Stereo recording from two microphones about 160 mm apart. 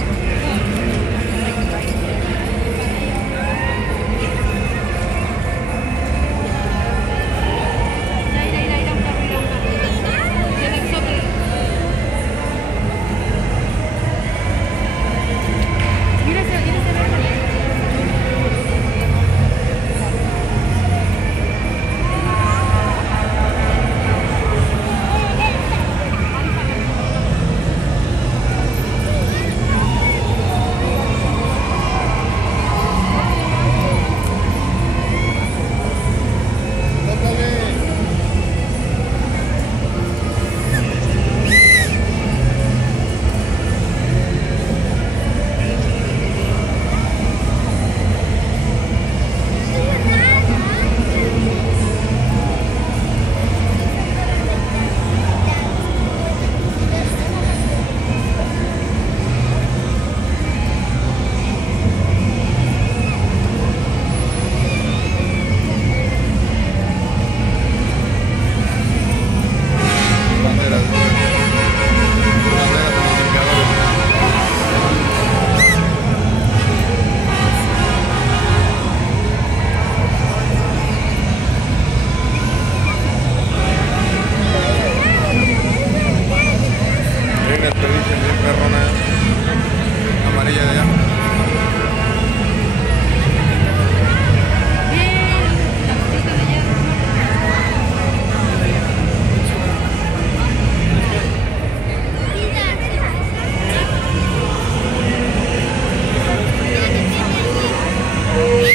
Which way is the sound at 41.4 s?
20° right (ahead or behind).